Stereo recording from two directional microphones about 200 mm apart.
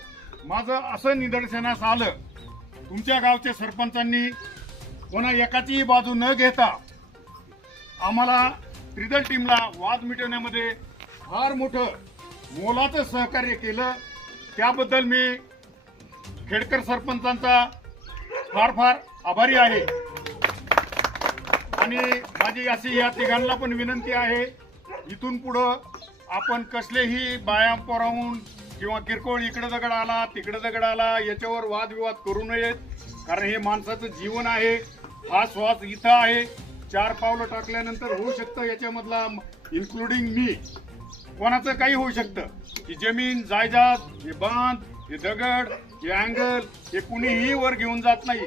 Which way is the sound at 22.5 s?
5° left (ahead or behind).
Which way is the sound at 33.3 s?
5° left (ahead or behind).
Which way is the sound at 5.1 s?
35° left (ahead or behind).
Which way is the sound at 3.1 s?
40° left (ahead or behind).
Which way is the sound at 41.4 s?
5° left (ahead or behind).